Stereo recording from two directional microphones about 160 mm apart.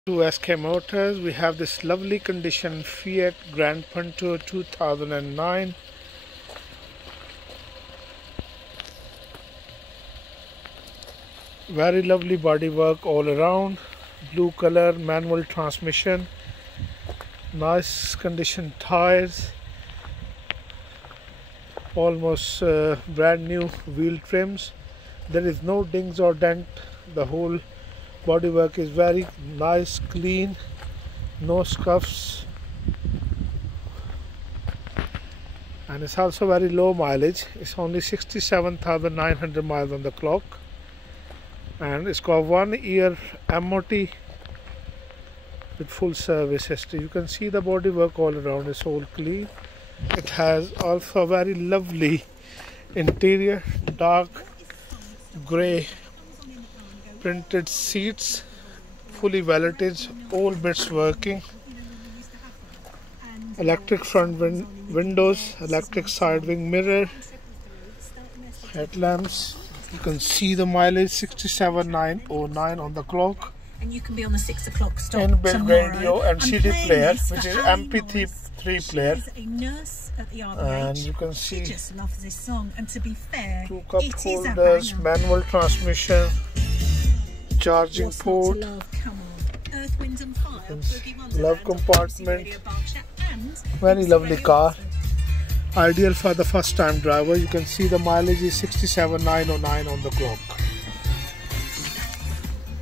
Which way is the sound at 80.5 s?
15° left (ahead or behind).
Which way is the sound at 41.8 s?
10° right (ahead or behind).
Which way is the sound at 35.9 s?
15° right (ahead or behind).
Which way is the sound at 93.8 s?
20° left (ahead or behind).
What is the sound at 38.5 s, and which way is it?
Speech, 10° right (ahead or behind).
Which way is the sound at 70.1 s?
5° right (ahead or behind).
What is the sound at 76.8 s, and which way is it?
Speech, 15° left (ahead or behind).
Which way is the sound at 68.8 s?
10° left (ahead or behind).